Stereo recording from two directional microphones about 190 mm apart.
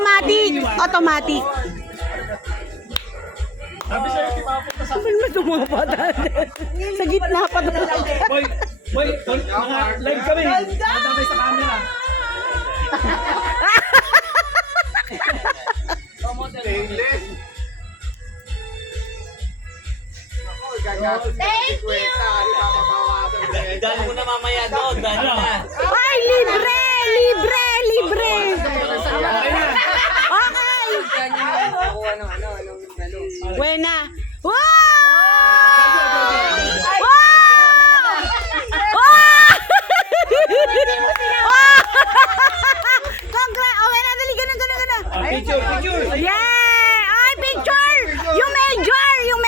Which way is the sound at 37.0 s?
15° left (ahead or behind).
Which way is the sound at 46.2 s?
10° left (ahead or behind).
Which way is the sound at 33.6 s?
20° left (ahead or behind).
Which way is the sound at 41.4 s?
Centre (ahead or behind).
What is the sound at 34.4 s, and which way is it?
Cat, 20° left (ahead or behind).